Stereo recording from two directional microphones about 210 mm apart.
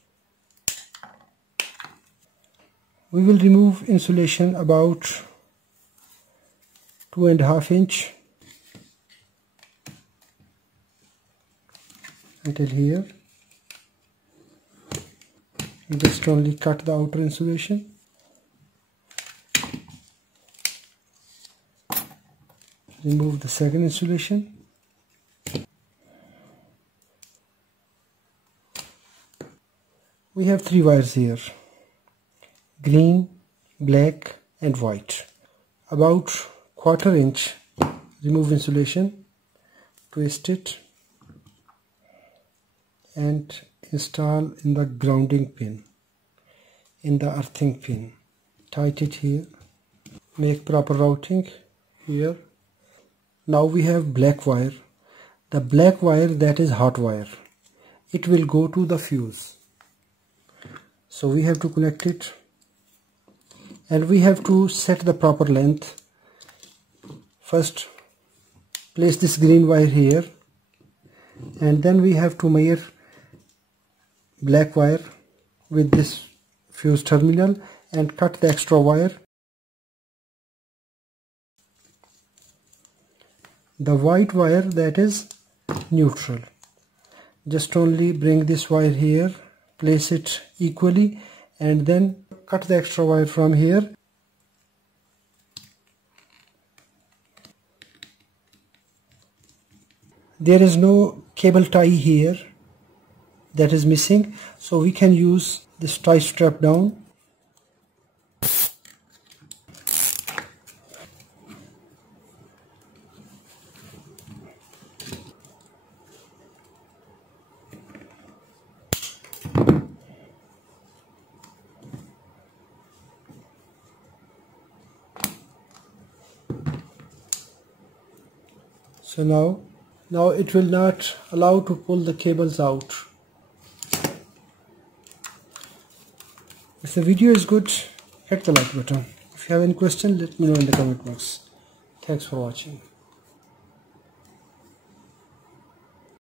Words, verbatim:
We will remove insulation about two and a half inch until here. Just only cut the outer insulation. Remove the second insulation. We have three wires here: green, black and white. About quarter inch remove insulation, twist it and install in the grounding pin, in the earthing pin. Tight it here. Make proper routing here. Now we have black wire. The black wire, that is hot wire. It will go to the fuse. So we have to connect it, and we have to set the proper length. First place this green wire here, and then we have to measure black wire with this fuse terminal and cut the extra wire. The white wire, that is neutral. Just only bring this wire here, place it equally, and then cut the extra wire from here. There is no cable tie here, that is missing, so we can use this tie strap down. So now, now it will not allow to pull the cables out. If the video is good, hit the like button. If you have any question, let me know in the comment box. Thanks for watching.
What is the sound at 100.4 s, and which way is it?
Speech, 30° right (ahead or behind).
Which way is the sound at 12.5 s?
25° right (ahead or behind).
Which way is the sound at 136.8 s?
30° right (ahead or behind).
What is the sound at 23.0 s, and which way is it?
Speech, 30° right (ahead or behind).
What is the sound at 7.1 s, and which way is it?
Speech, 30° right (ahead or behind).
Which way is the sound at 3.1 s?
30° right (ahead or behind).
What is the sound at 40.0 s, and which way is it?
Speech, 20° right (ahead or behind).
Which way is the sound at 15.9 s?
20° right (ahead or behind).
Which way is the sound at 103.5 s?
30° right (ahead or behind).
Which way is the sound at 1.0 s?
20° right (ahead or behind).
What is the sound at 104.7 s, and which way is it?
Speech, 35° right (ahead or behind).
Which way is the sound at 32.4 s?
30° right (ahead or behind).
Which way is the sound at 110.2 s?
10° right (ahead or behind).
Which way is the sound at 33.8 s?
35° right (ahead or behind).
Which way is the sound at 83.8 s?
20° right (ahead or behind).